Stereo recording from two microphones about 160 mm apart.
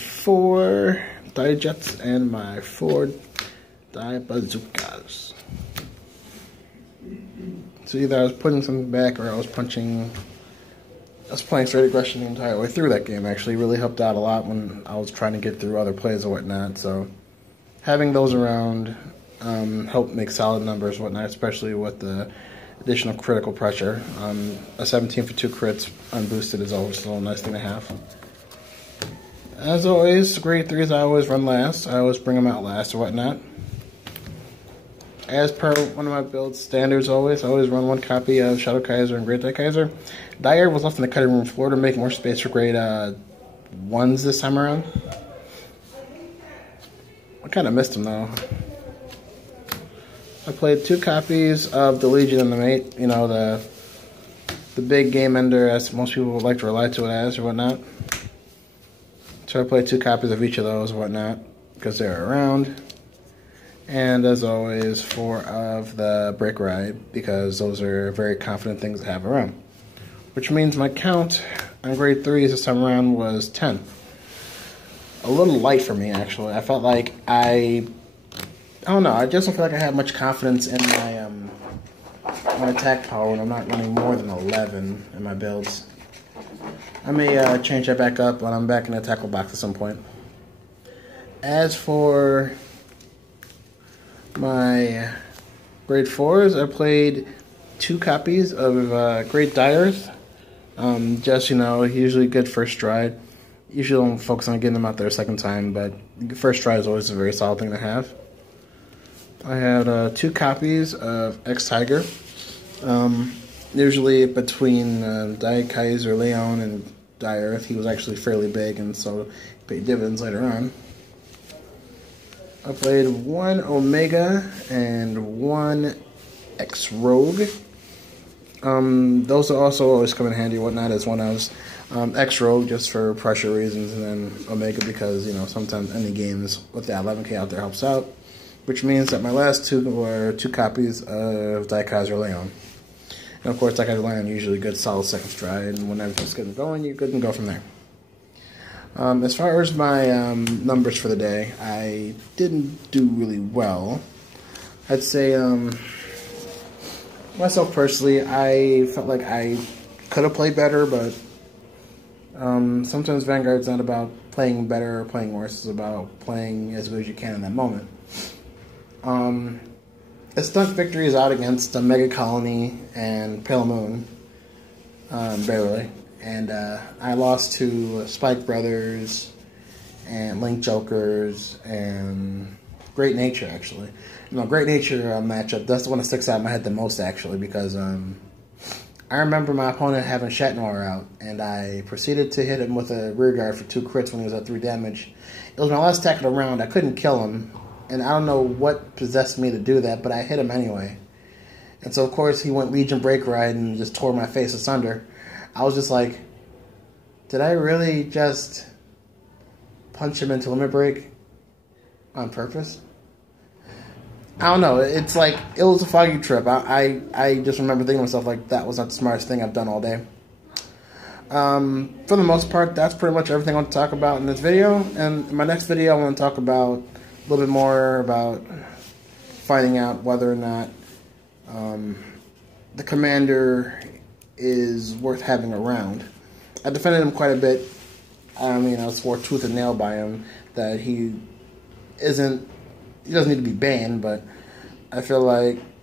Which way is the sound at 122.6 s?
20° right (ahead or behind).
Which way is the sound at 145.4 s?
15° right (ahead or behind).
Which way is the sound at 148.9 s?
20° right (ahead or behind).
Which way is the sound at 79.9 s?
30° right (ahead or behind).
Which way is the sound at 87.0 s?
25° right (ahead or behind).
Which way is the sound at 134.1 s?
20° right (ahead or behind).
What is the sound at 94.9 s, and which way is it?
Speech, centre (ahead or behind).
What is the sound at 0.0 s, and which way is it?
Speech, 15° left (ahead or behind).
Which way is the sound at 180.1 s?
15° right (ahead or behind).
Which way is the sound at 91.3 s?
30° right (ahead or behind).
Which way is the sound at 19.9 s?
10° left (ahead or behind).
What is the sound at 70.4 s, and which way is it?
Speech, 10° left (ahead or behind).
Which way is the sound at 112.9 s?
25° right (ahead or behind).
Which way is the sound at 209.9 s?
20° right (ahead or behind).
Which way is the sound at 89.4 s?
20° right (ahead or behind).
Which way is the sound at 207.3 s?
15° right (ahead or behind).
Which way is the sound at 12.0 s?
5° left (ahead or behind).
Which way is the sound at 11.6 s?
20° left (ahead or behind).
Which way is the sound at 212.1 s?
20° right (ahead or behind).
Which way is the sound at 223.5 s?
10° right (ahead or behind).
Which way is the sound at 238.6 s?
15° right (ahead or behind).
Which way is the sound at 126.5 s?
25° right (ahead or behind).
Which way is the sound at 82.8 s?
25° right (ahead or behind).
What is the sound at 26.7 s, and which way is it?
Speech, 5° left (ahead or behind).